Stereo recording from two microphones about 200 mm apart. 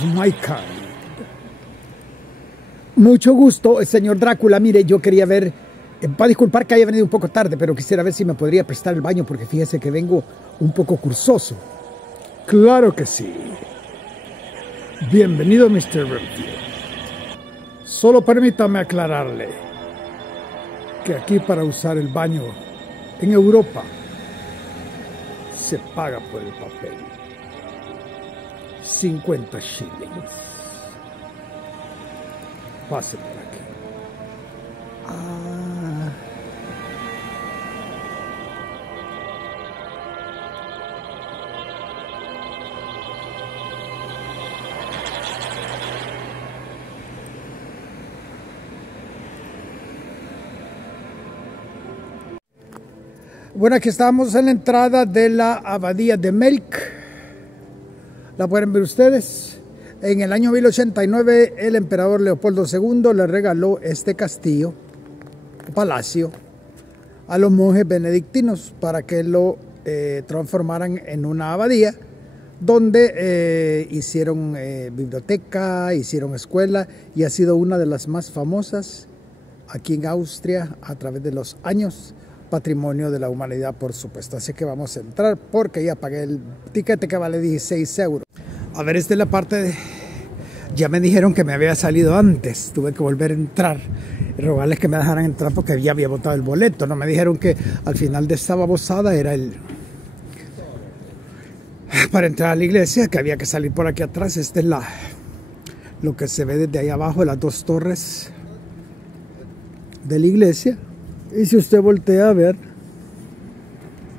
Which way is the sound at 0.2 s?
10° left (ahead or behind).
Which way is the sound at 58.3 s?
Centre (ahead or behind).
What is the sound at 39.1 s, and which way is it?
Music, 50° right (ahead or behind).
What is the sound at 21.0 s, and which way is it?
A man's voice, 10° left (ahead or behind).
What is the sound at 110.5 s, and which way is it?
A man's voice, centre (ahead or behind).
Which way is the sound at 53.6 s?
Centre (ahead or behind).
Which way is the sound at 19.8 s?
55° right (ahead or behind).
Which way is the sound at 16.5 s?
50° right (ahead or behind).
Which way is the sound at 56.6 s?
5° right (ahead or behind).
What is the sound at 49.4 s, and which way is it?
Vehicle, 45° left (ahead or behind).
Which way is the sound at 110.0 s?
15° right (ahead or behind).